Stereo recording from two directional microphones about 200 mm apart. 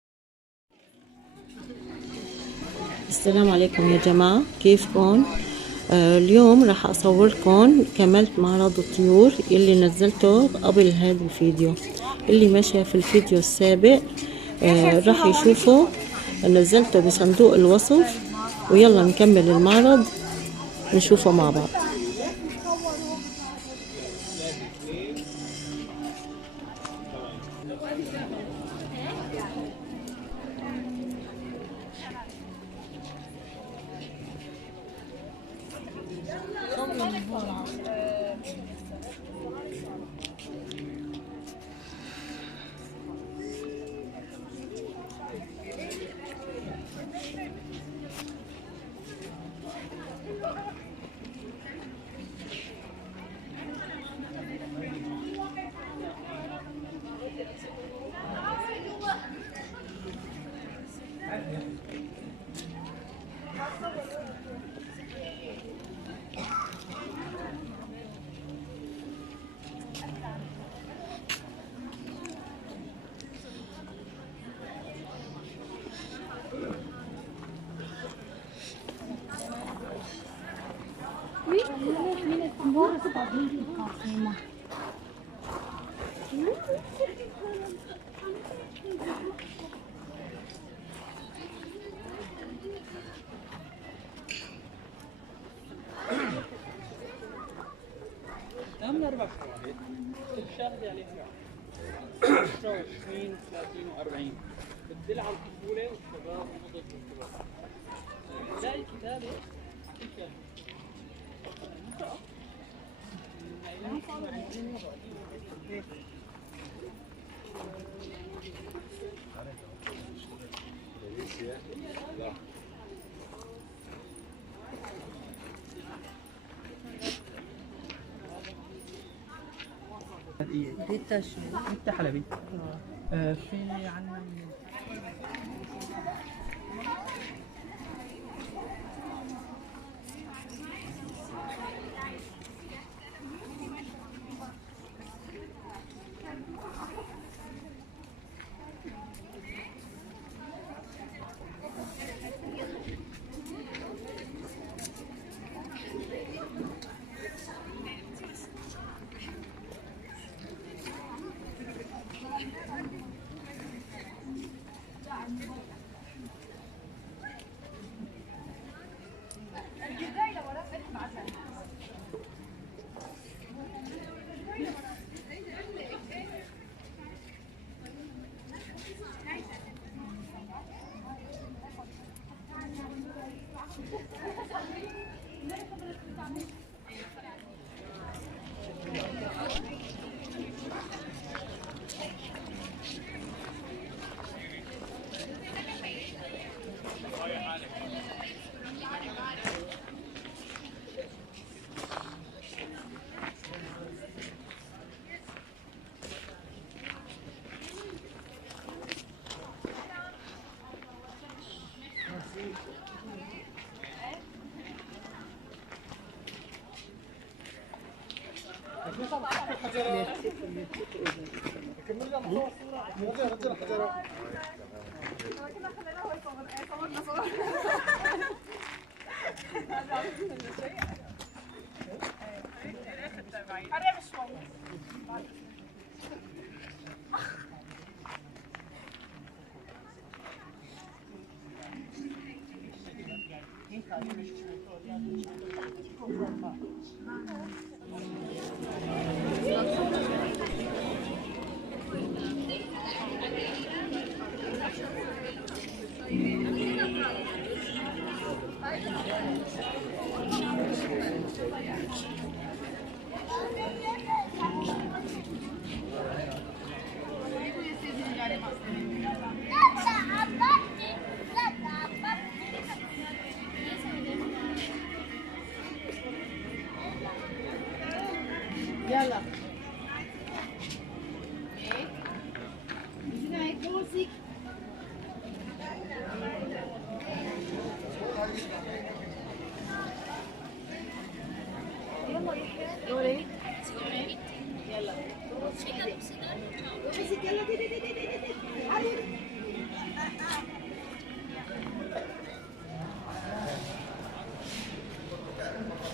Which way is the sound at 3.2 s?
30° right (ahead or behind).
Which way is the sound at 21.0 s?
25° right (ahead or behind).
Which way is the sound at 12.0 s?
30° right (ahead or behind).